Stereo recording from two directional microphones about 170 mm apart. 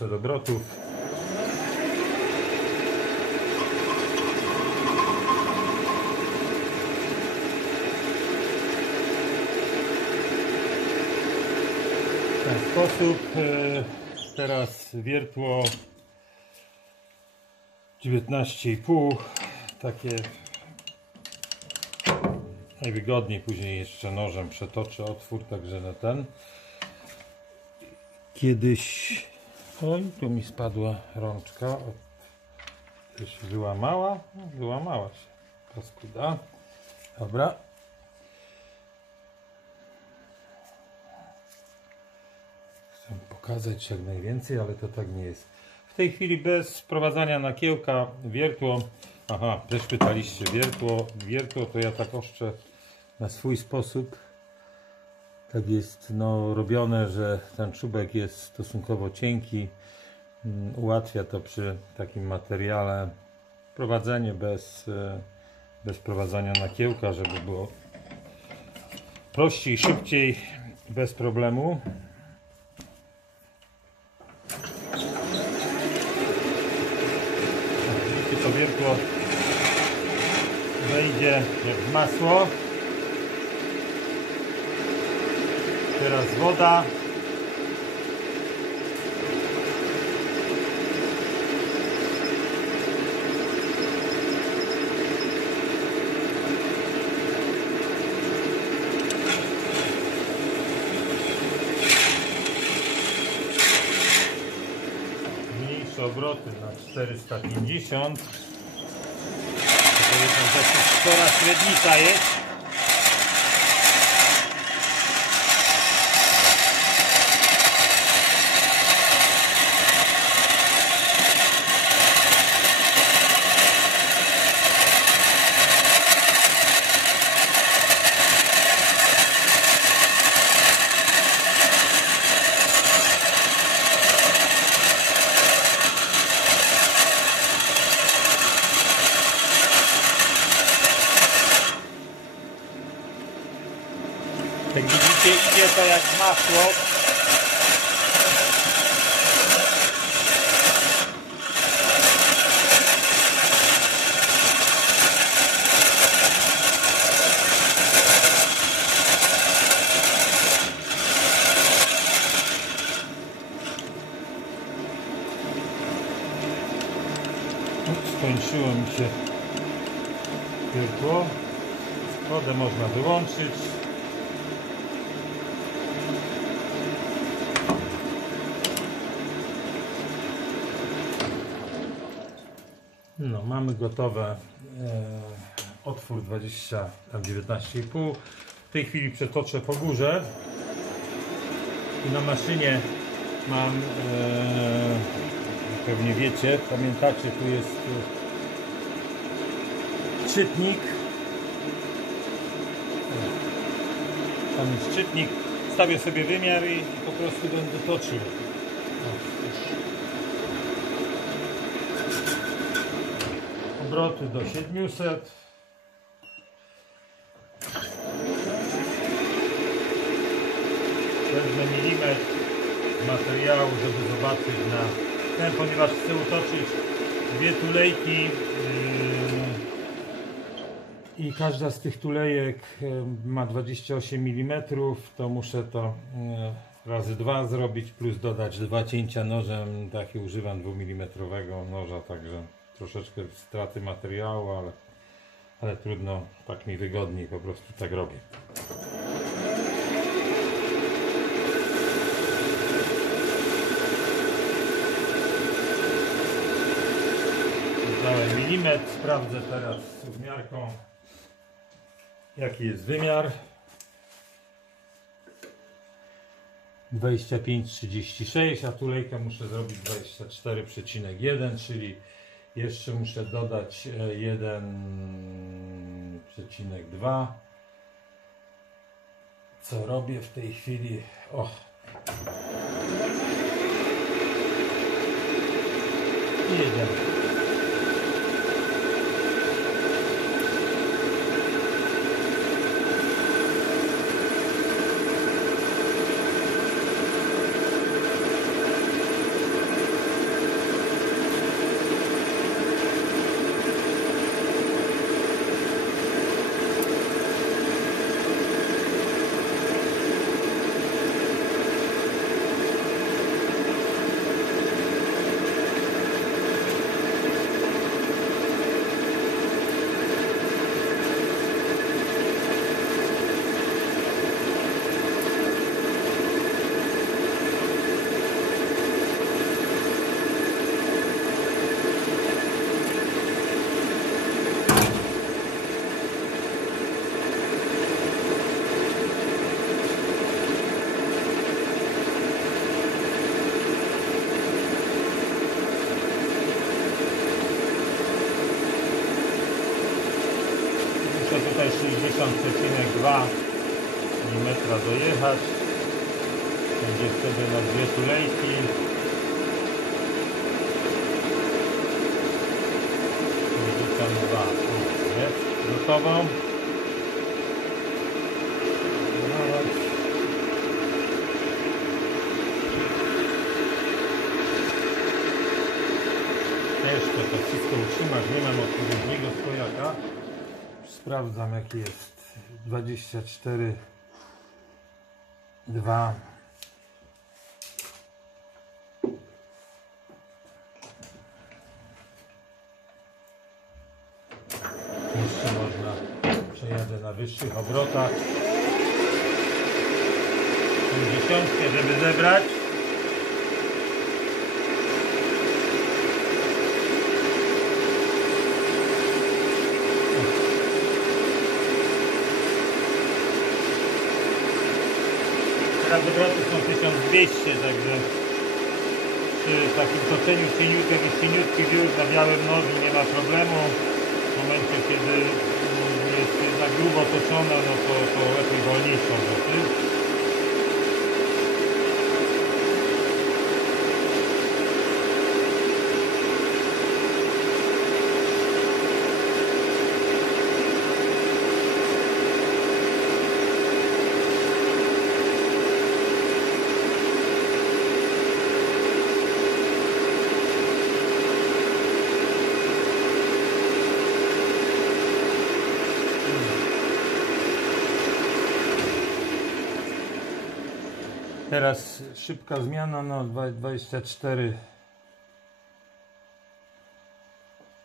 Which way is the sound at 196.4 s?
35° left (ahead or behind).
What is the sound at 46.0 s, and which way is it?
Speech, 25° left (ahead or behind).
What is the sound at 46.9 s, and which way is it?
Speech, 35° left (ahead or behind).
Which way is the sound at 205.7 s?
50° left (ahead or behind).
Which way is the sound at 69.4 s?
30° left (ahead or behind).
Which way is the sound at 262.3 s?
20° left (ahead or behind).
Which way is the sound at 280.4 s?
20° left (ahead or behind).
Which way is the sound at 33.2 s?
20° left (ahead or behind).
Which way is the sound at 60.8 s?
20° left (ahead or behind).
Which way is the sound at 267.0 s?
30° left (ahead or behind).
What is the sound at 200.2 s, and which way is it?
Speech, 15° left (ahead or behind).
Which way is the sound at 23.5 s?
35° left (ahead or behind).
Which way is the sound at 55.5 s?
20° left (ahead or behind).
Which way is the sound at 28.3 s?
45° left (ahead or behind).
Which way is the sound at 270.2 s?
35° left (ahead or behind).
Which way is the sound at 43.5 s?
30° left (ahead or behind).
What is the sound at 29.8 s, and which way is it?
Speech, 25° left (ahead or behind).